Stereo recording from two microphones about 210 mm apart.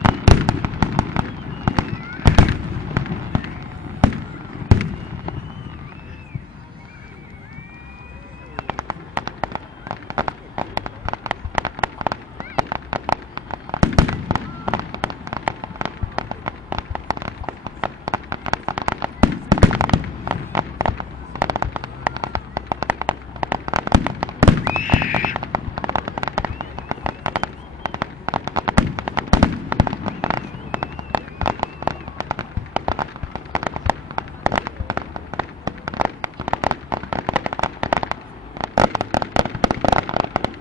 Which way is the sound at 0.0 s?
15° right (ahead or behind).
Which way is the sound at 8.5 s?
15° right (ahead or behind).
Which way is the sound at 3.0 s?
10° right (ahead or behind).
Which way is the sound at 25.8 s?
15° right (ahead or behind).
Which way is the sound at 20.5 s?
15° right (ahead or behind).